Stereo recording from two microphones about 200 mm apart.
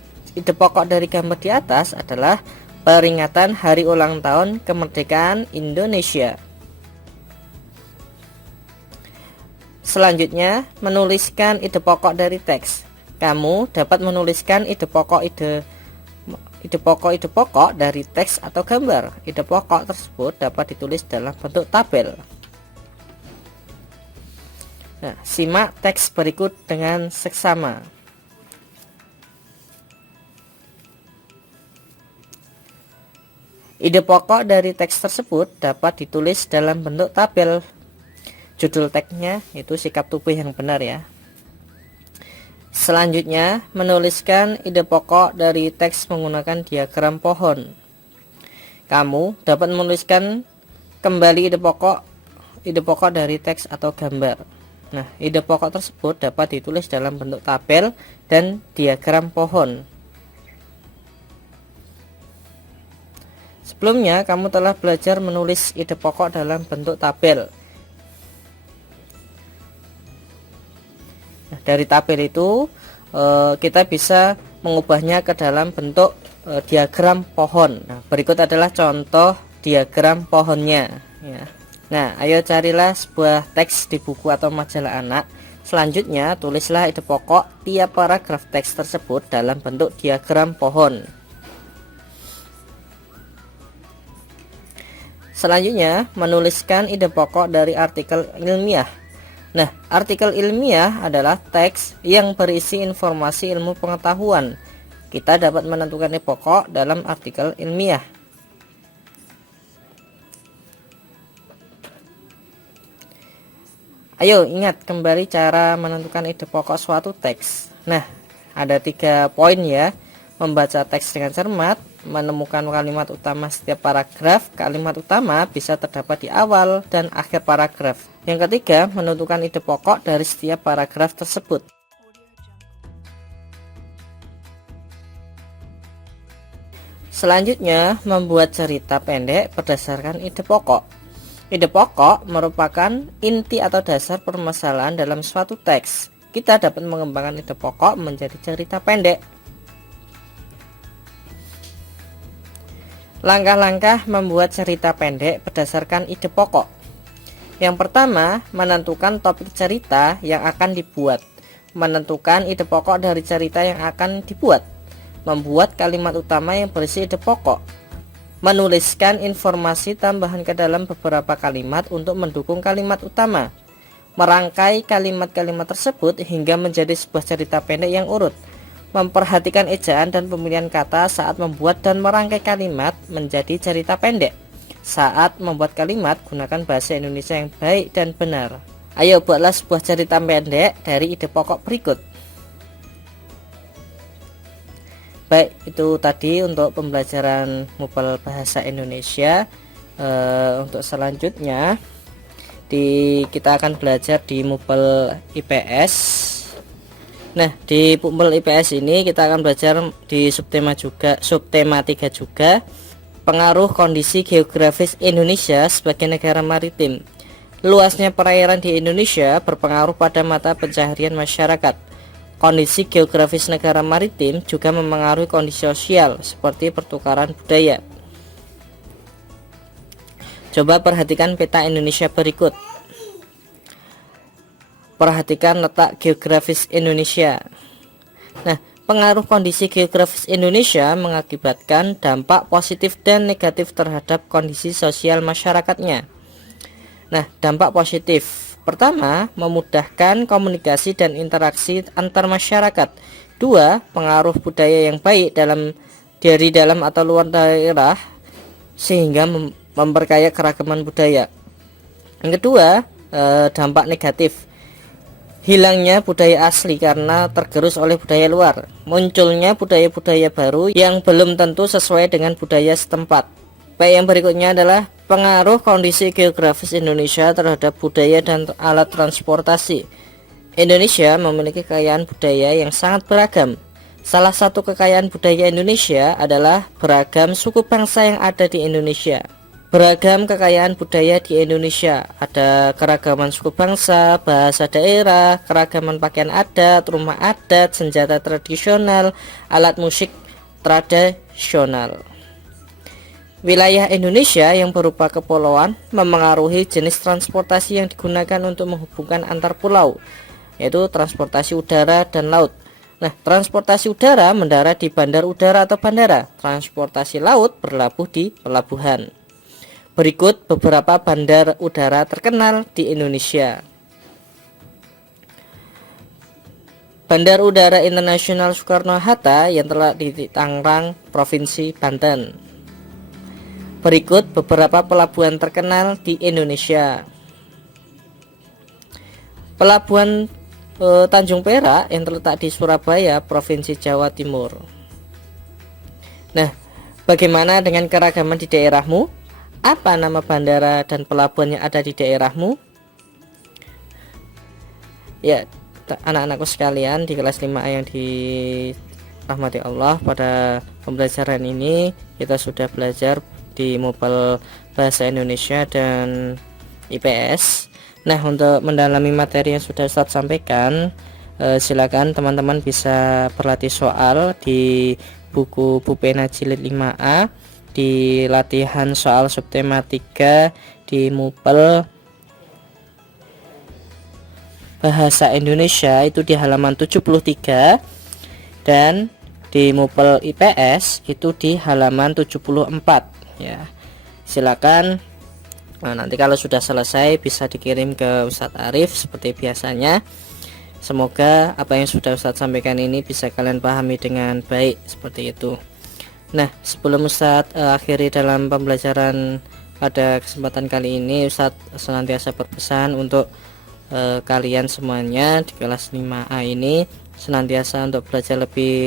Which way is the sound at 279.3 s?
25° right (ahead or behind).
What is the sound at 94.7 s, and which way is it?
A woman's voice, 15° right (ahead or behind).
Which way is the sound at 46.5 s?
15° right (ahead or behind).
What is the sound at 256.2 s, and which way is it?
Speech, 20° right (ahead or behind).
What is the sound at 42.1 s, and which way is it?
Speech, 15° right (ahead or behind).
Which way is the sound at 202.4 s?
20° right (ahead or behind).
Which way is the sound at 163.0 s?
15° right (ahead or behind).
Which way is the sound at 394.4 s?
30° right (ahead or behind).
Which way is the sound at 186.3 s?
15° right (ahead or behind).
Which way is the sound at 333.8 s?
20° right (ahead or behind).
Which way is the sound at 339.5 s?
25° right (ahead or behind).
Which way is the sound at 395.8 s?
25° right (ahead or behind).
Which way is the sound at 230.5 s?
25° right (ahead or behind).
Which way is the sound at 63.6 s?
15° right (ahead or behind).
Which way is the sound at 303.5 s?
20° right (ahead or behind).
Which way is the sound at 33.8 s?
15° right (ahead or behind).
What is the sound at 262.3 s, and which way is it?
Speech, 20° right (ahead or behind).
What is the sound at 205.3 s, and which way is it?
Speech, 60° right (ahead or behind).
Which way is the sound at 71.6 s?
15° right (ahead or behind).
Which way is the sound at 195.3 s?
15° right (ahead or behind).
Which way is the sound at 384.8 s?
30° right (ahead or behind).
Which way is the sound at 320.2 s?
25° right (ahead or behind).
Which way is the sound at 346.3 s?
20° right (ahead or behind).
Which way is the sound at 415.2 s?
30° right (ahead or behind).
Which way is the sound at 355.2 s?
20° right (ahead or behind).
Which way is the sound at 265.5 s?
15° right (ahead or behind).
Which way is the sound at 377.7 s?
65° right (ahead or behind).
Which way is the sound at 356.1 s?
25° right (ahead or behind).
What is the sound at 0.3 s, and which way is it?
Speech, 15° right (ahead or behind).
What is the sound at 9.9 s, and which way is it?
Speech, 15° right (ahead or behind).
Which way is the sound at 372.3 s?
30° right (ahead or behind).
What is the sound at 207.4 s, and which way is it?
Speech, 25° right (ahead or behind).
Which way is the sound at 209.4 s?
25° right (ahead or behind).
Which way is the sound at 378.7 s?
30° right (ahead or behind).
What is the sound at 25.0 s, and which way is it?
Speech, 15° right (ahead or behind).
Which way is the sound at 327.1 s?
20° right (ahead or behind).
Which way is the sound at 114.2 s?
15° right (ahead or behind).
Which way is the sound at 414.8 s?
40° right (ahead or behind).